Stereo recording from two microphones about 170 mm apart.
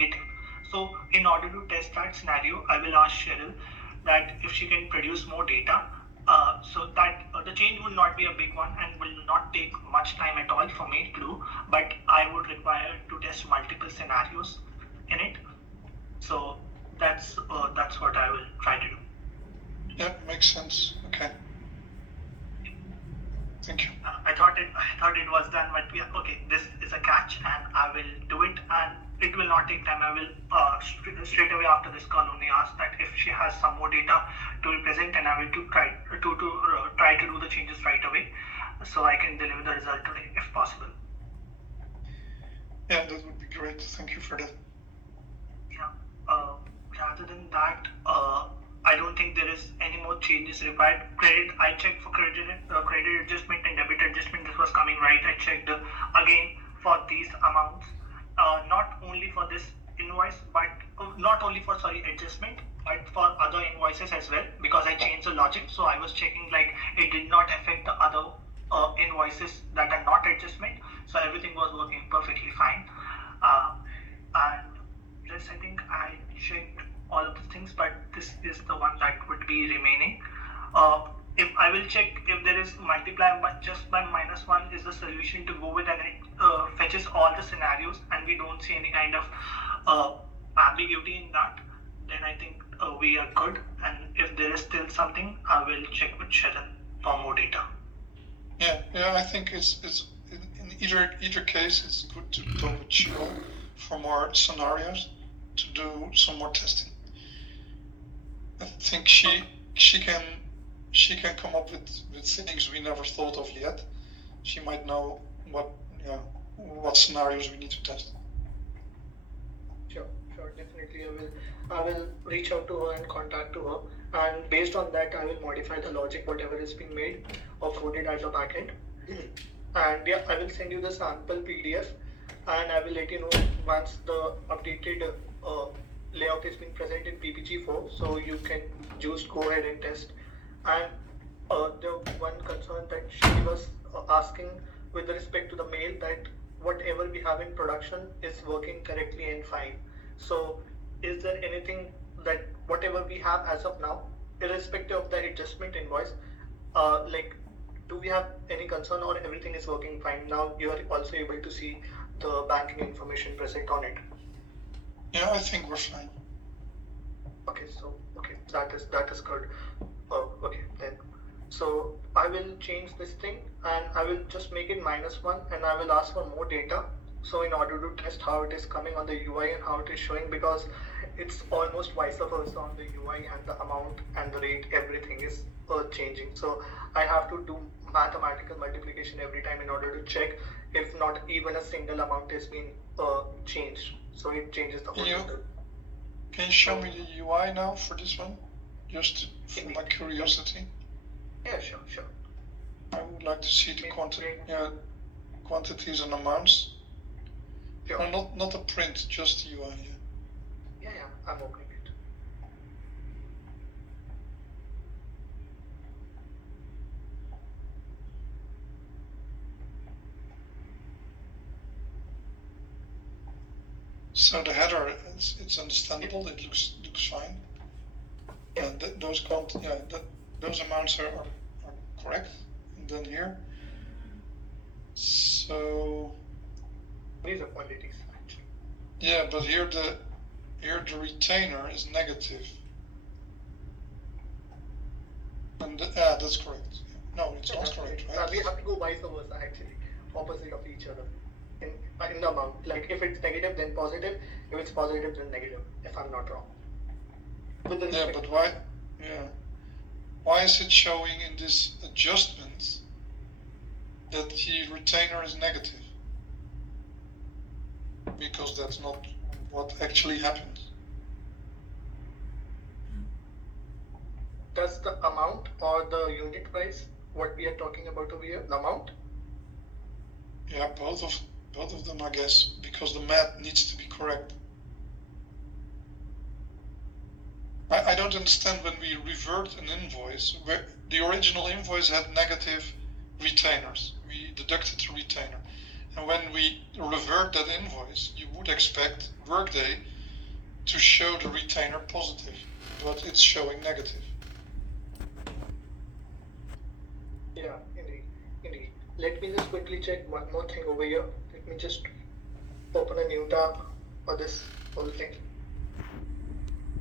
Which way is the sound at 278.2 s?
35° right (ahead or behind).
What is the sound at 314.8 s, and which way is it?
A man's voice, 35° right (ahead or behind).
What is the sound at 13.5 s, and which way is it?
A man's voice, 35° right (ahead or behind).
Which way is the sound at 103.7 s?
35° right (ahead or behind).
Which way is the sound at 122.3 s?
35° right (ahead or behind).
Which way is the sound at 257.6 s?
35° right (ahead or behind).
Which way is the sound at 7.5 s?
35° right (ahead or behind).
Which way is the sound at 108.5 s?
35° right (ahead or behind).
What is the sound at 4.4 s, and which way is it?
A man's voice, 35° right (ahead or behind).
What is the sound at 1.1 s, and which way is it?
A man's voice, 35° right (ahead or behind).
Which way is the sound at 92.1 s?
35° right (ahead or behind).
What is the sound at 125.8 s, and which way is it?
Speech, 35° right (ahead or behind).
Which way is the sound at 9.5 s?
35° right (ahead or behind).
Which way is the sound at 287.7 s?
35° right (ahead or behind).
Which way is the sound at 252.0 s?
35° right (ahead or behind).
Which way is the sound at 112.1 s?
35° right (ahead or behind).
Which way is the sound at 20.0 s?
35° right (ahead or behind).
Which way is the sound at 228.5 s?
35° right (ahead or behind).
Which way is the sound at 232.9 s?
35° right (ahead or behind).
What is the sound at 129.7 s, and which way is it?
Speech, 35° right (ahead or behind).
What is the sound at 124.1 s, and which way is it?
Speech, 35° right (ahead or behind).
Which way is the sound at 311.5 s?
35° right (ahead or behind).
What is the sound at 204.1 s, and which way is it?
Speech, 35° right (ahead or behind).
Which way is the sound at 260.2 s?
35° right (ahead or behind).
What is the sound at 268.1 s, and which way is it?
A man's voice, 35° right (ahead or behind).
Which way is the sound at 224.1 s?
35° right (ahead or behind).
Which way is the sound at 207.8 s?
35° right (ahead or behind).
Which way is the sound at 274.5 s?
35° right (ahead or behind).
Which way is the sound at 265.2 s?
35° right (ahead or behind).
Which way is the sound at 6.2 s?
35° right (ahead or behind).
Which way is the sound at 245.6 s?
35° right (ahead or behind).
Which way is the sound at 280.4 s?
35° right (ahead or behind).